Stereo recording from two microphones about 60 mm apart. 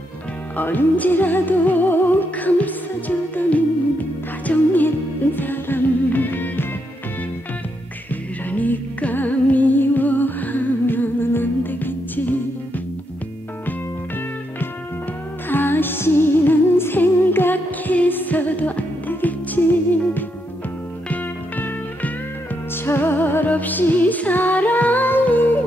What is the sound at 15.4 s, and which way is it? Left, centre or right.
Music, left.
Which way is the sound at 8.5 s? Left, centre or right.
Left.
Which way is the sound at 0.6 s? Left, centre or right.
Left.